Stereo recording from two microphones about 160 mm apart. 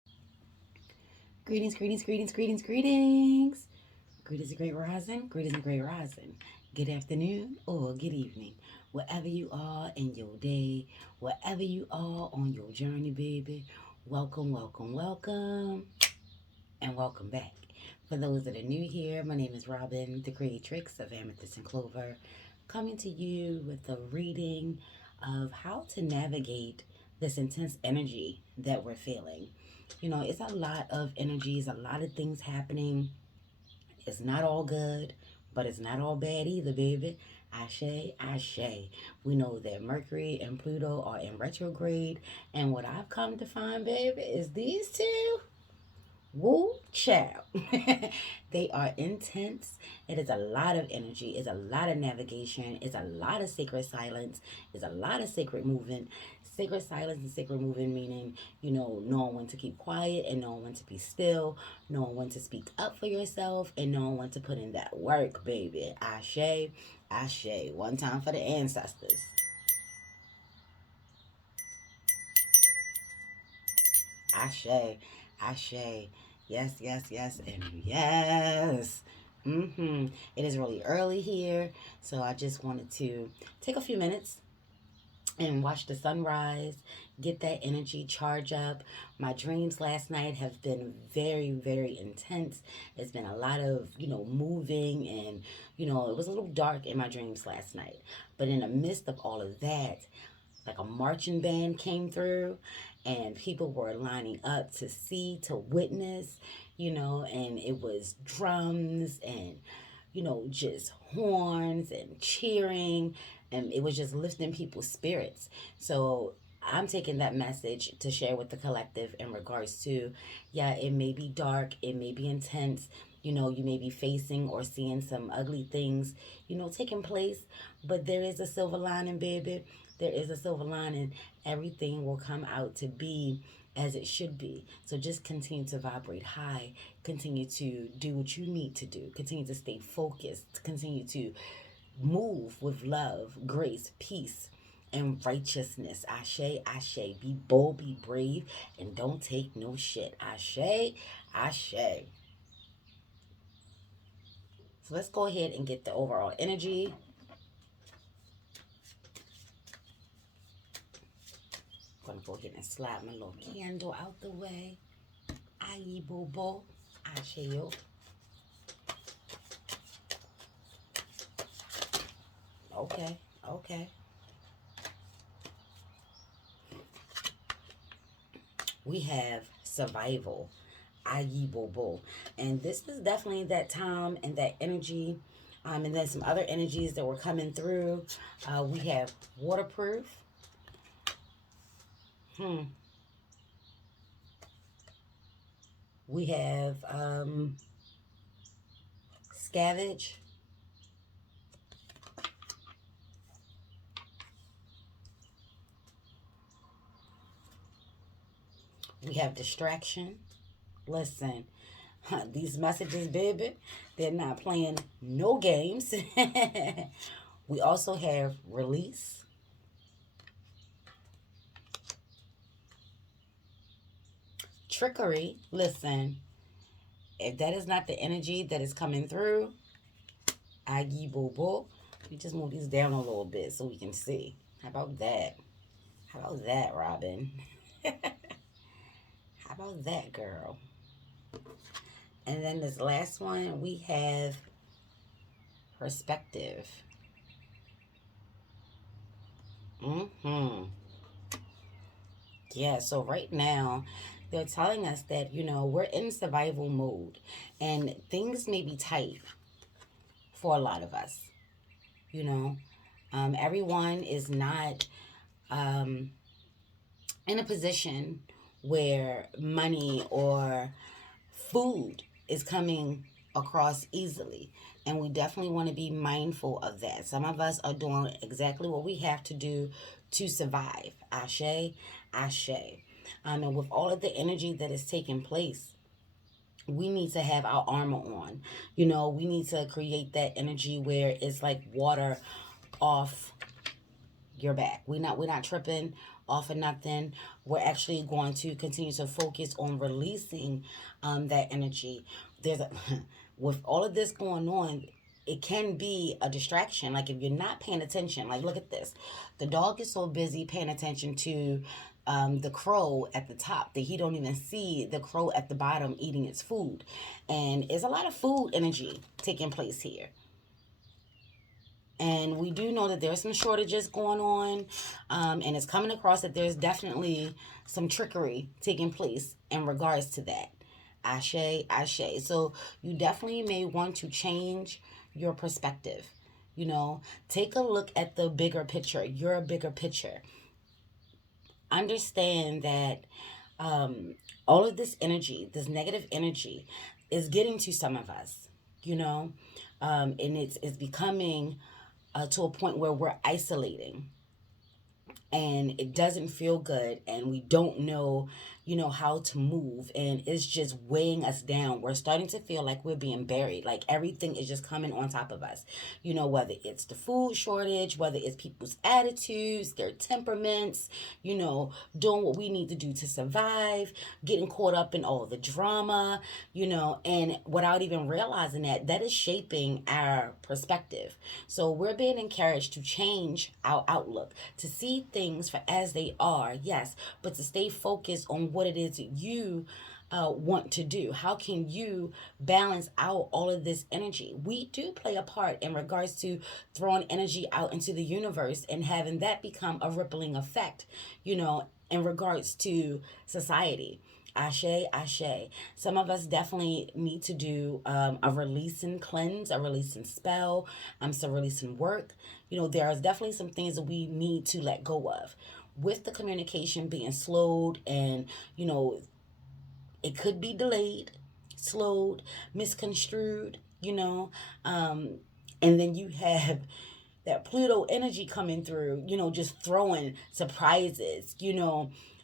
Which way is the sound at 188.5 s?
55° right (ahead or behind).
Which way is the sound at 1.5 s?
55° right (ahead or behind).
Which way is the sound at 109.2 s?
60° right (ahead or behind).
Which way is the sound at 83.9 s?
55° right (ahead or behind).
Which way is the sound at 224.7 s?
55° right (ahead or behind).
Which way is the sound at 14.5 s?
60° right (ahead or behind).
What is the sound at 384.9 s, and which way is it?
Speech, 55° right (ahead or behind).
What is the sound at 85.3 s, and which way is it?
Speech, 55° right (ahead or behind).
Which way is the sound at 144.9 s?
50° right (ahead or behind).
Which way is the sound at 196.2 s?
50° right (ahead or behind).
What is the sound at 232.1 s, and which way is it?
Speech, 55° right (ahead or behind).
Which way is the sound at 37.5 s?
55° right (ahead or behind).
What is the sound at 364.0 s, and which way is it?
Speech, 55° right (ahead or behind).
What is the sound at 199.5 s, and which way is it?
Speech, 55° right (ahead or behind).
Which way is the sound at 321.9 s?
55° right (ahead or behind).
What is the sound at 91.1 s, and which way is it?
Speech, 50° right (ahead or behind).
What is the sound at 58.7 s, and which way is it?
Speech, 50° right (ahead or behind).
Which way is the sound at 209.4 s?
55° right (ahead or behind).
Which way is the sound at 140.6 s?
55° right (ahead or behind).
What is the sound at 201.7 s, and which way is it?
Typing, 30° right (ahead or behind).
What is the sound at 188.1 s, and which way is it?
Speech, 35° right (ahead or behind).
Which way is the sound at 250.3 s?
55° right (ahead or behind).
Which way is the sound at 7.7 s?
55° right (ahead or behind).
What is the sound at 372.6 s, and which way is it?
Speech, 55° right (ahead or behind).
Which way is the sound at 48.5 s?
60° right (ahead or behind).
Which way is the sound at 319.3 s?
55° right (ahead or behind).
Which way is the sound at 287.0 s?
55° right (ahead or behind).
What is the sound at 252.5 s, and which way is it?
Speech, 55° right (ahead or behind).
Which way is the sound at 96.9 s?
55° right (ahead or behind).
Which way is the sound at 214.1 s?
55° right (ahead or behind).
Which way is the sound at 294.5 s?
55° right (ahead or behind).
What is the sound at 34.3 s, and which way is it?
Speech, 55° right (ahead or behind).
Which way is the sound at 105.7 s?
55° right (ahead or behind).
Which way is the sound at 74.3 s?
55° right (ahead or behind).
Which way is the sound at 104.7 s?
10° right (ahead or behind).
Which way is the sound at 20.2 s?
55° right (ahead or behind).